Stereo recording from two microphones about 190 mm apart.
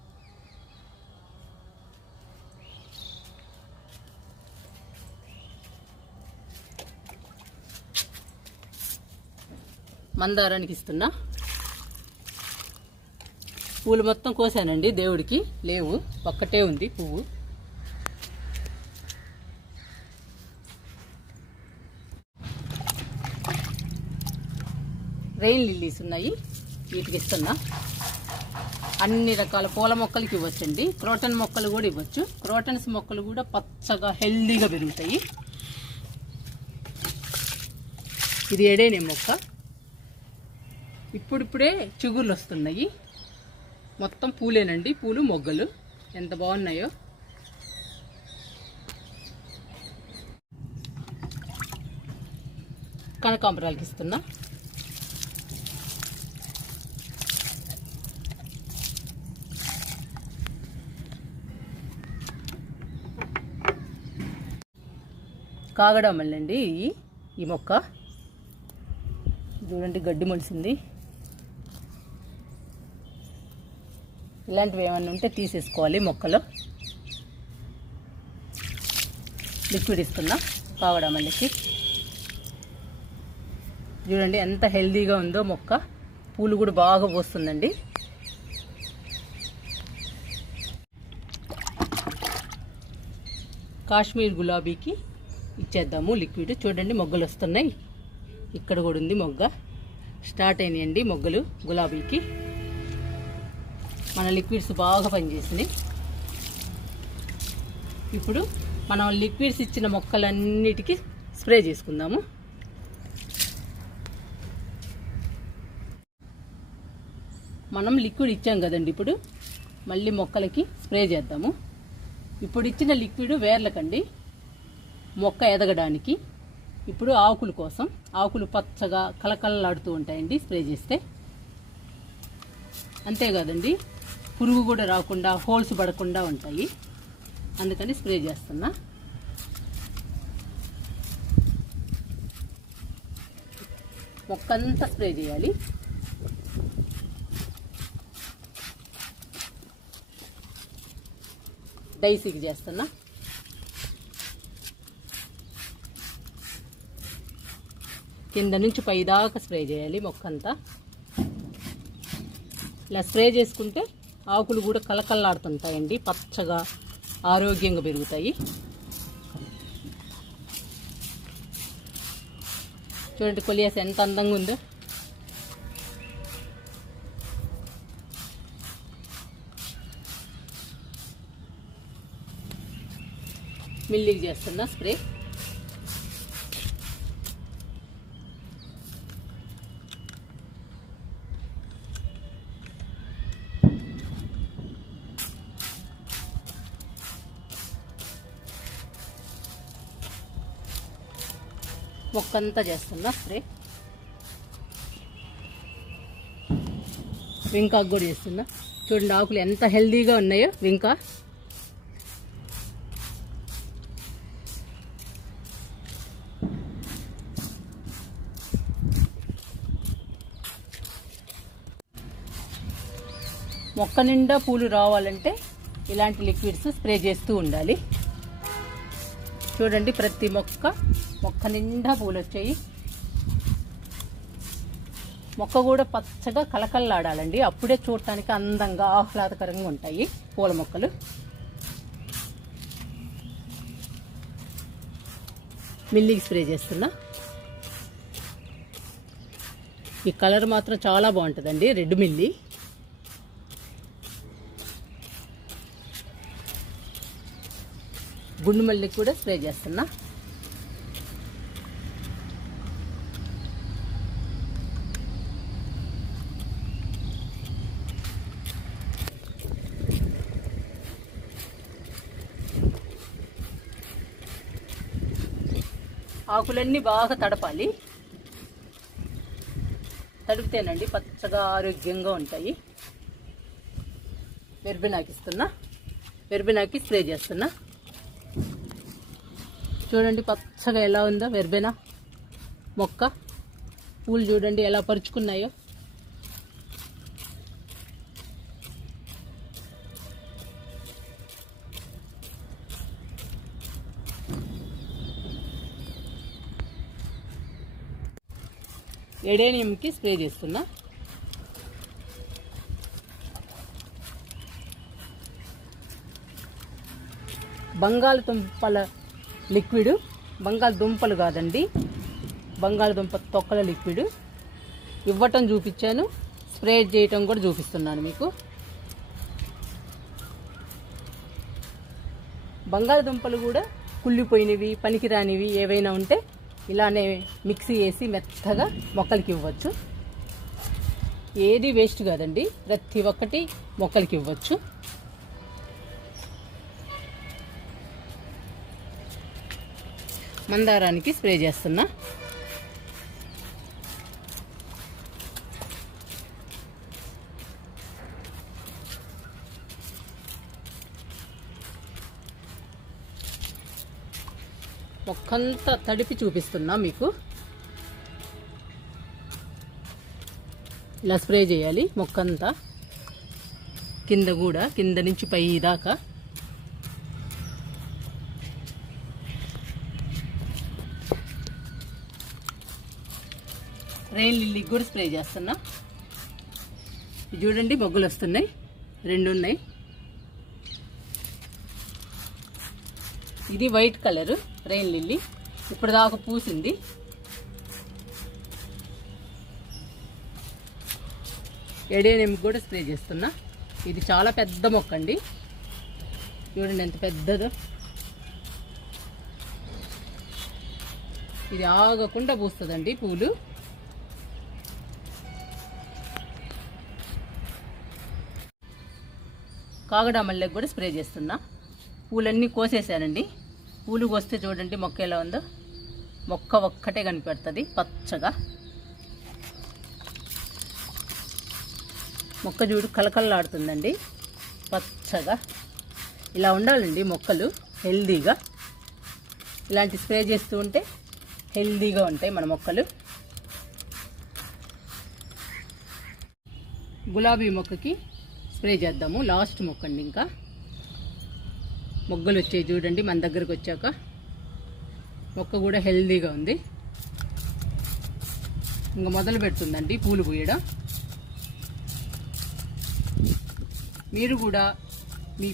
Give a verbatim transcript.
మందారానికి ఇస్తున్నా. పూలు మొత్తం కోసానండి, దేవుడికి లేవు, ఒక్కటే ఉంది పువ్వు. రెయిన్ లిల్లీస్ ఉన్నాయి, వీటికి ఇస్తున్నా. అన్ని రకాల పూల మొక్కలకి ఇవ్వచ్చండి. క్రోటన్ మొక్కలు కూడా ఇవ్వచ్చు. క్రోటన్స్ మొక్కలు కూడా పచ్చగా హెల్దీగా పెరుగుతాయి. ఇది ఎడేనే మొక్క, ఇప్పుడిప్పుడే చిగుర్లు వస్తున్నాయి. మొత్తం పూలేనండి, పూలు మొగ్గలు ఎంత బాగున్నాయో. కనకాంబరాలకి ఇస్తున్నా. కాగడామల్లండి ఈ ఈ మొక్క చూడండి, గడ్డి మొలిసింది. ఇలాంటివి ఏమన్నా ఉంటే తీసేసుకోవాలి మొక్కలు. లిక్విడ్ ఇస్తున్నా కాగడామల్లికి. చూడండి ఎంత హెల్దీగా ఉందో మొక్క, పూలు కూడా బాగా పోస్తుందండి. కాశ్మీర్ గులాబీకి ఇచ్చేద్దాము లిక్విడ్. చూడండి మొగ్గలు వస్తున్నాయి, ఇక్కడ కూడా ఉంది మొగ్గ, స్టార్ట్ అయినాయండి మొగ్గలు గులాబీకి. మన లిక్విడ్స్ బాగా పనిచేసినాయి. ఇప్పుడు మనం లిక్విడ్స్ ఇచ్చిన మొక్కలన్నిటికీ స్ప్రే చేసుకుందాము. మనం లిక్విడ్ ఇచ్చాం కదండి, ఇప్పుడు మళ్ళీ మొక్కలకి స్ప్రే చేద్దాము. ఇప్పుడు ఇచ్చిన లిక్విడ్ వేర్లకండి, మొక్క ఎదగడానికి. ఇప్పుడు ఆకుల కోసం, ఆకులు పచ్చగా కలకలలాడుతూ ఉంటాయండి స్ప్రే చేస్తే. అంతేకాదండి, పురుగు కూడా రాకుండా, హోల్స్ పడకుండా ఉంటాయి, అందుకని స్ప్రే చేస్తున్నా. మొక్కంతా స్ప్రే చేయాలి. డైసీకి చేస్తున్నా. కింద నుంచి పైదాకా స్ప్రే చేయాలి మొక్కంతా. ఇలా స్ప్రే చేసుకుంటే ఆకులు కూడా కలకల్లాడుతుంటాయండి, పచ్చగా ఆరోగ్యంగా పెరుగుతాయి. చూడండి కొలియాస్ ఎంత అందంగా ఉందో. మిల్లికి చేస్తున్నా స్ప్రే. మొక్కంతా చేస్తున్నా స్ప్రే. వింకాకు కూడా చేస్తున్నా. చూడండి ఆకులు ఎంత హెల్దీగా ఉన్నాయో. వింకా మొక్క నిండా పూలు రావాలంటే ఇలాంటి లిక్విడ్స్ స్ప్రే చేస్తూ ఉండాలి. చూడండి ప్రతి మొక్క మొక్క నిండా పూలు వచ్చాయి. మొక్క కూడా పచ్చగా కలకల్లాడాలండి, అప్పుడే చూడటానికి అందంగా ఆహ్లాదకరంగా ఉంటాయి పూల మొక్కలు. మిల్లికి స్ప్రే చేస్తున్నా. ఈ కలర్ మాత్రం చాలా బాగుంటుందండి, రెడ్ మిల్లీ. గుండు మల్లికి కూడా స్ప్రే చేస్తున్నా. ఆకులన్నీ బాగా తడపాలి, తడిపితేనండి పచ్చగా ఆరోగ్యంగా ఉంటాయి. వెర్బెనాకు ఇస్తున్నా, వెర్బెనాకి స్ప్రే చేస్తున్నా. చూడండి పచ్చగా ఎలా ఉందో వెర్బెనా మొక్క. పూలు చూడండి ఎలా పరుచుకున్నాయో. ఎడేనియంకి స్ప్రే చేస్తున్నా. బంగాళదుంపల లిక్విడ్, బంగాళదుంపలు కాదండి, బంగాళదుంప తొక్కల లిక్విడ్ ఇవ్వటం చూపించాను, స్ప్రే చేయటం కూడా చూపిస్తున్నాను మీకు. బంగాళదుంపలు కూడా కుళ్ళిపోయినవి పనికిరానివి ఏవైనా ఉంటే ఇలానే మిక్సీ వేసి మెత్తగా మొక్కలకి ఇవ్వచ్చు. ఏది వేస్ట్ కాదండి, ప్రతి ఒక్కటి మొక్కలకి ఇవ్వచ్చు. మందారానికి స్ప్రే చేస్తున్నా. మొక్కంతా తడిపి చూపిస్తున్నా మీకు. ఇలా స్ప్రే చేయాలి మొక్కంతా, కింద కూడా, కింద నుంచి పై దాకా. రెయిన్ లిల్లీకి కూడా స్ప్రే చేస్తున్నా. చూడండి మొగ్గులు వస్తున్నాయి, రెండు ఉన్నాయి. ఇది వైట్ కలర్ రెయిన్ లిల్లీ, ఇప్పుడు దాకా పూసింది. ఎడేనియం కూడా స్ప్రే చేస్తున్నా. ఇది చాలా పెద్ద మొక్క అండి, చూడండి ఎంత పెద్దదో. ఇది ఆగకుండా పూస్తుందండి పూలు. కాగడా మల్లెకి కూడా స్ప్రే చేస్తున్నా. పూలన్నీ కోసేసానండి. పూలు కోస్తే చూడండి మొక్క ఎలా ఉందో. మొక్క ఒక్కటే కనిపెడుతుంది పచ్చగా. మొక్క చూడు కలకల్లాడుతుందండి పచ్చగా. ఇలా ఉండాలండి మొక్కలు హెల్దీగా. ఇలాంటి స్ప్రే చేస్తూ ఉంటే హెల్దీగా ఉంటాయి మన మొక్కలు. గులాబీ మొక్కకి స్ప్రే చేద్దాము, లాస్ట్ మొక్క అండి. ఇంకా మొగ్గలు వచ్చాయి చూడండి మన దగ్గరకు వచ్చాక. మొక్క కూడా హెల్దీగా ఉంది. ఇంకా మొదలు పెడుతుందండి పూలు పూయడం. మీరు కూడా మీ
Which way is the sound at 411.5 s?
60° left (ahead or behind).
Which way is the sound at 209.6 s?
55° left (ahead or behind).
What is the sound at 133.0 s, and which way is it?
Speech, 35° left (ahead or behind).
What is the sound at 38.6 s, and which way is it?
Speech, 45° left (ahead or behind).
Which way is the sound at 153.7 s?
Centre (ahead or behind).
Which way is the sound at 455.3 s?
55° left (ahead or behind).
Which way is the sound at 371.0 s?
25° right (ahead or behind).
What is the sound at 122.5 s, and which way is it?
Speech, 25° left (ahead or behind).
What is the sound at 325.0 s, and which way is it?
Speech, 25° right (ahead or behind).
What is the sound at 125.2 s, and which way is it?
Speech, 25° left (ahead or behind).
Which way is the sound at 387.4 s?
40° left (ahead or behind).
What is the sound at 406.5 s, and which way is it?
Speech, 50° left (ahead or behind).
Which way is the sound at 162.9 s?
35° left (ahead or behind).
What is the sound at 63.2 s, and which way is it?
Mechanisms, 30° left (ahead or behind).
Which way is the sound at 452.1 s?
55° left (ahead or behind).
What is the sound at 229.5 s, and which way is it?
Speech, 10° right (ahead or behind).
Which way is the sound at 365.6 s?
25° right (ahead or behind).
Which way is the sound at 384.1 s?
35° left (ahead or behind).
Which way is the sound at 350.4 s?
50° right (ahead or behind).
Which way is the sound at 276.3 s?
5° right (ahead or behind).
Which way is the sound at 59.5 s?
15° left (ahead or behind).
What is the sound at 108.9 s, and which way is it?
A woman's voice, 30° left (ahead or behind).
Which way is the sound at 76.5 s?
35° left (ahead or behind).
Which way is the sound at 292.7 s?
25° right (ahead or behind).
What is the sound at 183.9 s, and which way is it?
Speech, 30° left (ahead or behind).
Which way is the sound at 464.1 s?
55° left (ahead or behind).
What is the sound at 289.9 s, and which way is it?
Speech, 20° right (ahead or behind).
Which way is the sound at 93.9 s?
30° left (ahead or behind).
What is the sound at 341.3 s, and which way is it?
A woman's voice, 30° right (ahead or behind).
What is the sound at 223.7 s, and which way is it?
Speech, 10° right (ahead or behind).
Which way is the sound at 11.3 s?
10° right (ahead or behind).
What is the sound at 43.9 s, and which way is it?
Speech, 60° left (ahead or behind).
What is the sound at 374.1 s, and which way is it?
Speech, 45° right (ahead or behind).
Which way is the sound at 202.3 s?
40° left (ahead or behind).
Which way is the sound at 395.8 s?
25° left (ahead or behind).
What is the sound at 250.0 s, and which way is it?
Speech, 35° right (ahead or behind).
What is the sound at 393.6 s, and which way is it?
Speech, 30° left (ahead or behind).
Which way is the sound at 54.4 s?
5° left (ahead or behind).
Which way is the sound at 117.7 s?
30° left (ahead or behind).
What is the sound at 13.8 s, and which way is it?
Speech, 30° right (ahead or behind).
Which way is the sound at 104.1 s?
30° left (ahead or behind).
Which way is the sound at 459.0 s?
55° left (ahead or behind).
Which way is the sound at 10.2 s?
25° right (ahead or behind).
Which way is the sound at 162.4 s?
10° left (ahead or behind).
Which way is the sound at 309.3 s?
35° right (ahead or behind).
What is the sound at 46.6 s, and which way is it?
Speech, 65° left (ahead or behind).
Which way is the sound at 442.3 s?
15° right (ahead or behind).